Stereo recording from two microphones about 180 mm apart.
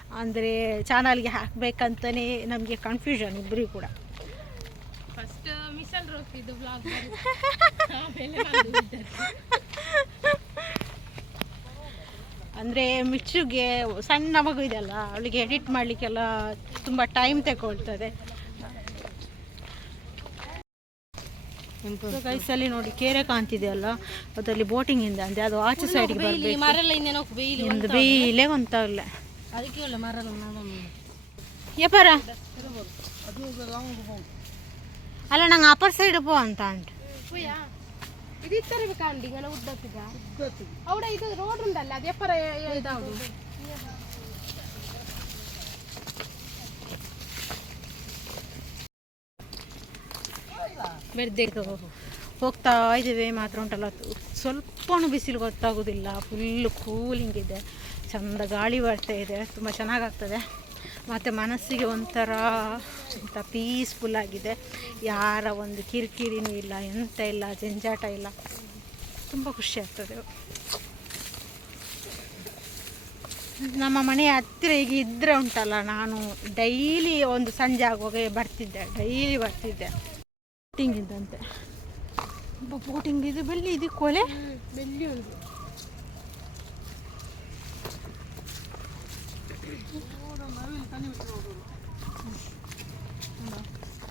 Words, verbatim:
ಅಂದರೆ ಚಾನಲ್ಗೆ ಹಾಕಬೇಕಂತಲೇ ನಮಗೆ ಕನ್ಫ್ಯೂಷನ್ ಇಬ್ಬರಿಗೂ ಕೂಡ. ಫಸ್ಟ್ ಮಿಷನ್ ರೋಕಿದ್ದು ಬ್ಲಾಗ್ ಅಂದರೆ ಮಿಚ್ಚುಗೆ ಸಣ್ಣ ಮಗು ಇದೆಯಲ್ಲ, ಅವಳಿಗೆ ಎಡಿಟ್ ಮಾಡಲಿಕ್ಕೆಲ್ಲ ತುಂಬ ಟೈಮ್ ತಗೊಳ್ತದೆ. ಗೈಸಲ್ಲಿ ನೋಡಿ ಕೆರೆ ಕಾಣ್ತಿದೆಯಲ್ಲ, ಅದರಲ್ಲಿ ಬೋಟಿಂಗ್ ಇಂದ ಅಂದರೆ ಅದು ಆಚೆ ಸೈಡ್ಗೆ ಬರಬೇಕು. ಬೇಯಿಲೆ ಗೊತ್ತಾಗಲ್ಲ ಯಪ್ಪಾರ ಅಲ್ಲ, ನಂಗೆ ಅಪರ್ ಸೈಡ್ ಪೋ ಅಂತ ಉಂಟು. ఇది ఇత్తరబికాండి గన ఉద్దతిగా ఉద్దతి అవుడ ఇది రోడ్ ఉందల్ల అది ఎప్పర ఇదావు ಬೆರ್ದೆಗೆ ಹೋಗ್ತಾ ಇದ್ದೀವಿ. ಮಾತ್ರ ಉಂಟಲ್ಲ ಸ್ವಲ್ಪನೂ ಬಿಸಿಲು ಗೊತ್ತಾಗೋದಿಲ್ಲ, ಫುಲ್ಲು ಕೂಲಿಂಗ್ ಇದೆ, ಚೆಂದ ಗಾಳಿ ಬರ್ತಾ ಇದೆ, ತುಂಬ ಚೆನ್ನಾಗಾಗ್ತದೆ. ಮತ್ತು ಮನಸ್ಸಿಗೆ ಒಂಥರ ಎಂಥ ಪೀಸ್ಫುಲ್ ಆಗಿದೆ, ಯಾರ ಒಂದು ಕಿರಿಕಿರಿನೂ ಇಲ್ಲ, ಎಂತ ಇಲ್ಲ, ಜಂಜಾಟ ಇಲ್ಲ, ತುಂಬ ಖುಷಿ ಆಗ್ತದೆ. ನಮ್ಮ ಮನೆಯ ಹತ್ತಿರ ಈಗ ಇದ್ದರೆ ಉಂಟಲ್ಲ, ನಾನು ಡೈಲಿ ಒಂದು ಸಂಜೆ ಆಗುವಾಗ ಬರ್ತಿದ್ದೆ, ಡೈಲಿ ಬರ್ತಿದ್ದೆ. ಬೋಟಿಂಗ್ ಇದ್ದಂತೆ, ಬೋಟಿಂಗ್ ಇದು ಬೆಳ್ಳಿ ಇದು ಕೊಲೆ ಬೆಳ್ಳಿ ಉಂಟು.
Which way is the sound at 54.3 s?
Centre (ahead or behind).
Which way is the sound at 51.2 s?
60° left (ahead or behind).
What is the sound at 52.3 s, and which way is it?
Speech, centre (ahead or behind).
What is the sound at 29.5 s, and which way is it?
Speech, 30° left (ahead or behind).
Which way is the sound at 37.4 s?
40° right (ahead or behind).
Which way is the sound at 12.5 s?
Centre (ahead or behind).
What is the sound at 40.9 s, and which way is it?
Speech, 10° right (ahead or behind).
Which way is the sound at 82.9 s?
Centre (ahead or behind).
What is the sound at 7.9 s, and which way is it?
Speech, 35° right (ahead or behind).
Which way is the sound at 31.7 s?
10° right (ahead or behind).